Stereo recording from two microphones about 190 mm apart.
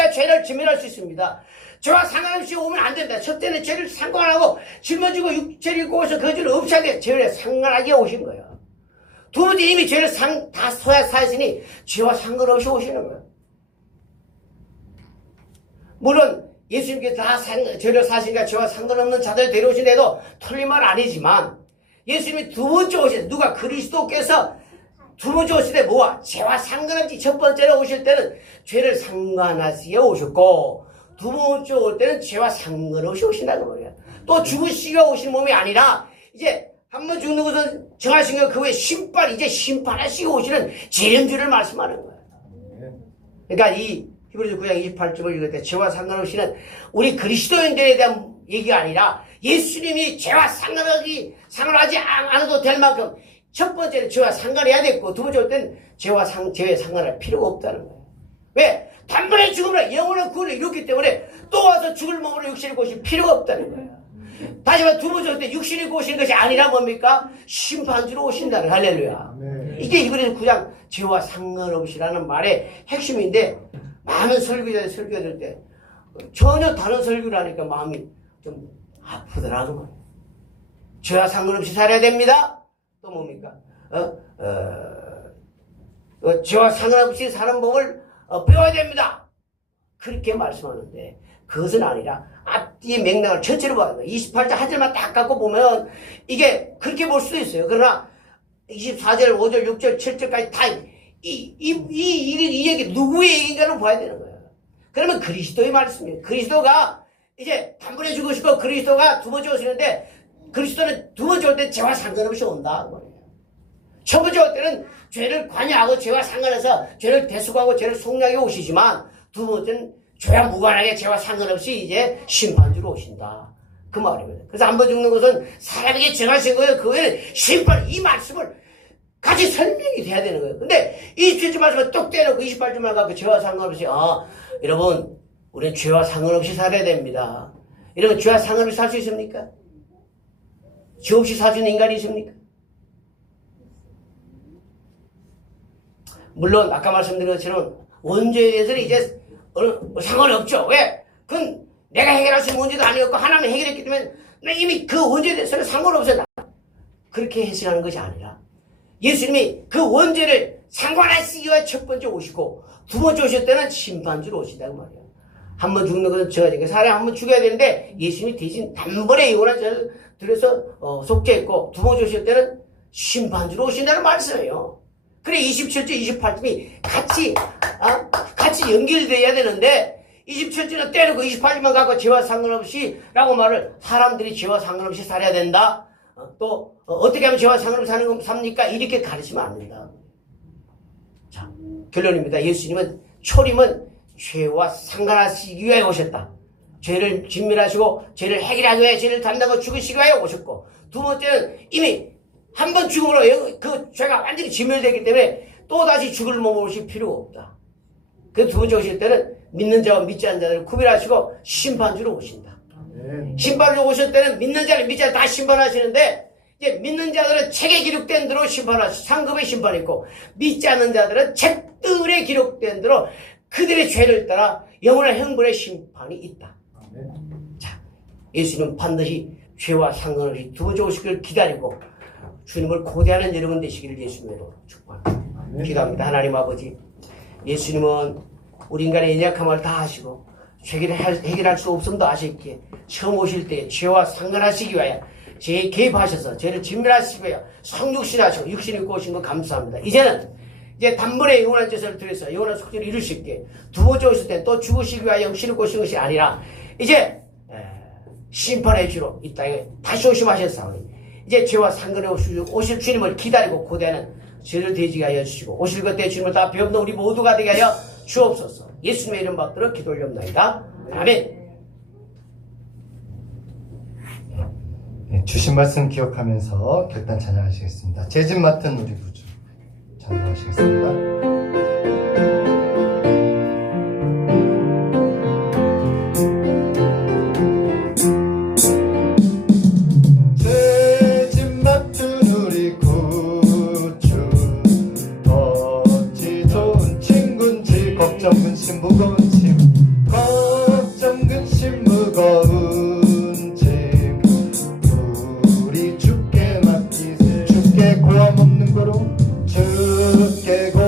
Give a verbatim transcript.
죄를 지면할 수 있습니다. 죄와 상관없이 오면 안 된다. 첫째는 죄를 상관하고 짊어지고 육체를 입고 오셔서 그 죄를 없이 하게 죄를 상관하게 오신 거예요. 두 번째 이미 죄를 상, 다 소야 사했으니 죄와 상관없이 오시는 거예요. 물론 예수님께서 다 상, 죄를 사시니까 죄와 상관없는 자들 데려오신데도 틀린 말 아니지만 예수님이 두 번째 오실 때 누가 그리스도께서 두 번째 오실 때 뭐와? 죄와 상관없이 첫 번째로 오실 때는 죄를 상관하시게 오셨고 두 번째 올 때는 죄와 상관없이 오신다는 거예요. 또 죽으시게 오신 몸이 아니라 이제 한 번 죽는 것은 정하신 거 그 후에 심판, 이제 심판하시게 오시는 재림주를 말씀하는 거예요. 그러니까 이 히브리서 구 장 이십팔 절을 읽을 때 죄와 상관없이는 우리 그리스도인들에 대한 얘기가 아니라 예수님이 죄와 상관하기, 상관하지 않아도 될 만큼 첫 번째는 죄와 상관해야 됐고 두 번째 올 때는 죄와 상, 죄에 상관할 필요가 없다는 거예요. 왜? 단번에 죽음으로 영원한 구원을 이뤘기 때문에 또 와서 죽을 몸으로 육신을 고실 필요가 없다는 거예요. 다시 말해 두 번째 올 때 육신을 고시는 것이 아니라 뭡니까? 심판주로 오신다는 거예요. 할렐루야. 네. 이게 히브리서 구 장 죄와 상관없이라는 말의 핵심인데 많은 설교자들 설교할 때 전혀 다른 설교를 하니까 마음이 좀 아프더라고요. 죄와 상관없이 살아야 됩니다. 또 뭡니까? 어? 어, 어, 죄와 상관없이 사는 법을 어, 배워야 됩니다. 그렇게 말씀하는데 그것은 아니라 앞뒤의 맥락을 전체로 봐야 됩니다. 이십팔 절 한 절만 딱 갖고 보면 이게 그렇게 볼 수도 있어요. 그러나 이십사 절, 오 절, 육 절, 칠 절까지 다 이, 이, 이, 이, 이 얘기, 누구의 얘기인가를 봐야 되는 거예요. 그러면 그리스도의 말씀이에요. 그리스도가 이제 단번에 죽으시고 그리스도가 두 번째 오시는데 그리스도는 두 번째 올 때 죄와 상관없이 온다. 첫 번째 올 때는 죄를 관여하고 죄와 상관해서 죄를 대속하고 죄를 속량해 오시지만 두 번째는 죄와 무관하게 죄와 상관없이 이제 심판주로 오신다. 그 말입니다. 그래서 한 번 죽는 것은 사람에게 정하신 거예요. 그 외에는 심판, 이 말씀을 같이 설명이 돼야 되는 거예요. 근데 이십칠 절 말씀을 똑 떼놓고 이십팔 절만 갖고 죄와 상관없이, 아, 여러분, 우리는 죄와 상관없이 살아야 됩니다. 여러분, 죄와 상관없이 살 수 있습니까? 죄 없이 살 수 있는 인간이 있습니까? 물론, 아까 말씀드린 것처럼 원죄에 대해서는 이제 상관없죠. 왜? 그건 내가 해결할 수 있는 문제도 아니었고, 하나님이 해결했기 때문에 이미 그 원죄에 대해서는 상관없어요. 그렇게 해석하는 것이 아니라, 예수님이 그 원죄를 상관하시기 위해 첫 번째 오시고 두 번째 오실 때는 심판주로 오신다고 말이에요. 한 번 죽는 것은 저하니까 사람 한 번 죽여야 되는데 예수님이 대신 단번에 이거나 저를 들여서 어, 속죄했고 두 번째 오실 때는 심판주로 오신다는 말씀이에요. 그래 이십칠 절 이십팔 절이 같이 아, 같이 연결돼야 되는데 이십칠 절은 때리고 이십팔 절만 갖고 죄와 상관없이 라고 말을 사람들이 죄와 상관없이 살아야 된다. 어, 또 어, 어떻게 하면 죄와 상관없이 사는 건 삽니까? 이렇게 가르치면 안 된다. 자, 결론입니다. 예수님은 초림은 죄와 상관하시기 위하여 오셨다. 죄를 진멸하시고 죄를 해결하기 위해 죄를 담당하고 죽으시기 위하여 오셨고 두 번째는 이미 한 번 죽음으로 그 죄가 완전히 진멸되기 때문에 또다시 죽을 몸으로 오실 필요가 없다. 그 두 번째 오실 때는 믿는 자와 믿지 않는 자를 구별하시고 심판주로 오신다. 네. 심판주로 오실 때는 믿는 자를 믿지 않는 자 다 심판하시는데 이제 믿는 자들은 책에 기록된 대로 심판하시고 상급의 심판이 있고 믿지 않는 자들은 책들에 기록된 대로 그들의 죄를 따라 영원한 형벌의 심판이 있다. 네. 자, 예수님은 반드시 죄와 상관없이 두 번째 오시기를 기다리고 주님을 고대하는 여러분 되시기를 예수님으로 축복합니다. 네. 기도합니다. 하나님 아버지, 예수님은 우리 인간의 연약함을 다 하시고 죄를 해결할 수 없음도 아셨기에 처음 오실 때 죄와 상관하시기 위하여 죄에 개입하셔서 죄를 진멸하시기 위하여 성육신하시고 육신 입고 오신 것 감사합니다. 이제는 이제 단번에 영원한 죄를 드려서 영원한 속죄를 이룰 수 있게 두 번째 오실 때 또 죽으시기 위하여 육신 입고 오신 것이 아니라 이제 심판의 주로 이 땅에 다시 오심하셨사오니 이제 죄와 상관없이 오실 주님을 기다리고 고대하는 죄를 되지게 하여 주시고 오실 그때 주님을 다 배웠는 우리 모두가 되게 하여 주옵소서. 예수님의 이름 받들어 기도 올려옵나이다. 아멘. 네, 주신 말씀 기억하면서 결단 찬양하시겠습니다. 제 집 맡은 우리 구주 찬양하시겠습니다. 무거운 짐, 걱정 근심 무거운 짐 우리 주께 맡기세. 주께 고함 없는 거로 주께 고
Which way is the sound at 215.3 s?
45° left (ahead or behind).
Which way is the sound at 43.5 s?
40° left (ahead or behind).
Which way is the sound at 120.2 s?
40° left (ahead or behind).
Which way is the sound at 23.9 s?
40° left (ahead or behind).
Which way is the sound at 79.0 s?
40° left (ahead or behind).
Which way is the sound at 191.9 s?
40° left (ahead or behind).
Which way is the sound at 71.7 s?
40° left (ahead or behind).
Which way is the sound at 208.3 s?
40° left (ahead or behind).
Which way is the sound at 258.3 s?
40° left (ahead or behind).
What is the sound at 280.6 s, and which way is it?
Music, 40° right (ahead or behind).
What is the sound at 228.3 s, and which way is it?
Speech, 40° left (ahead or behind).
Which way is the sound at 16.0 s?
40° left (ahead or behind).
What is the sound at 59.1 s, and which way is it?
A woman's voice, 40° left (ahead or behind).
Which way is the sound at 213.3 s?
40° left (ahead or behind).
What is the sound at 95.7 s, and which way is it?
A woman's voice, 40° left (ahead or behind).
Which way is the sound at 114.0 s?
40° left (ahead or behind).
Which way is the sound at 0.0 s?
40° left (ahead or behind).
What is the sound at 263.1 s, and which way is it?
A man's voice, 40° left (ahead or behind).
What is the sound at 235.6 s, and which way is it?
A man's voice, 40° left (ahead or behind).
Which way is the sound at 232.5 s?
40° left (ahead or behind).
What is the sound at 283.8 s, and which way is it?
Music, 40° right (ahead or behind).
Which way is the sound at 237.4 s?
40° left (ahead or behind).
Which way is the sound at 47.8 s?
40° left (ahead or behind).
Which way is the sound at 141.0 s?
40° left (ahead or behind).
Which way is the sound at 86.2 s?
40° left (ahead or behind).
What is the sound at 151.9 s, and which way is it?
A man's voice, 40° left (ahead or behind).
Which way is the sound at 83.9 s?
40° left (ahead or behind).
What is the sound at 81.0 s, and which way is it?
A woman's voice, 40° left (ahead or behind).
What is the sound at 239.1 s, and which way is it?
A man's voice, 45° left (ahead or behind).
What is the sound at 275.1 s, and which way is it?
Speech, 40° left (ahead or behind).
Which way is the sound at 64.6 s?
40° left (ahead or behind).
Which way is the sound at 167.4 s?
40° left (ahead or behind).